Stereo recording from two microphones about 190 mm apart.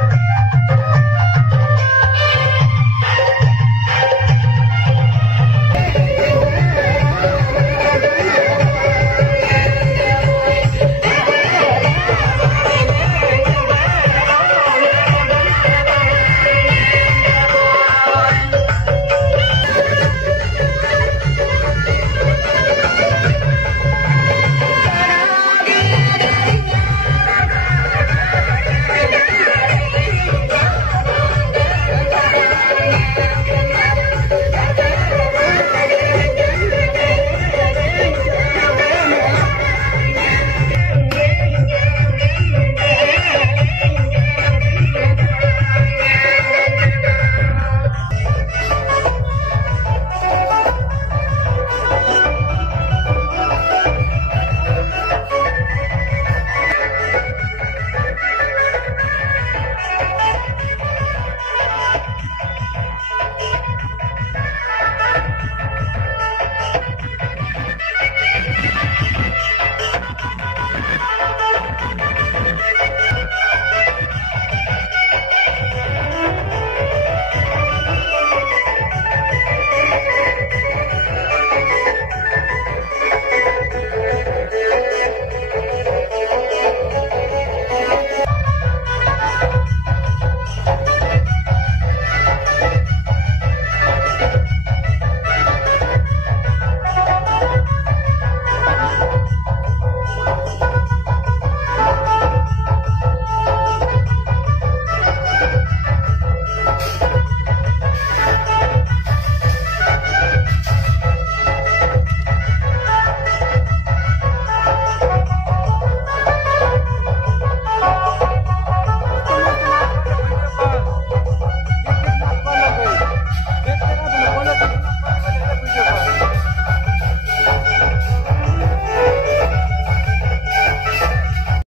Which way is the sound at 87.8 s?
55° right (ahead or behind).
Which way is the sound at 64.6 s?
55° right (ahead or behind).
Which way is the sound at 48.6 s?
40° right (ahead or behind).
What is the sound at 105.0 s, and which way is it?
Music, 45° right (ahead or behind).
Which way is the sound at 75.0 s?
45° right (ahead or behind).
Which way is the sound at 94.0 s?
55° right (ahead or behind).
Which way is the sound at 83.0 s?
60° right (ahead or behind).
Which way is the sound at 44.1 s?
45° right (ahead or behind).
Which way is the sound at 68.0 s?
45° right (ahead or behind).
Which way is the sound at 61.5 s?
35° right (ahead or behind).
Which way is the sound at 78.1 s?
40° right (ahead or behind).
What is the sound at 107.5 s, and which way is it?
Music, 55° right (ahead or behind).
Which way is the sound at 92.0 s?
55° right (ahead or behind).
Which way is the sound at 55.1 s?
55° right (ahead or behind).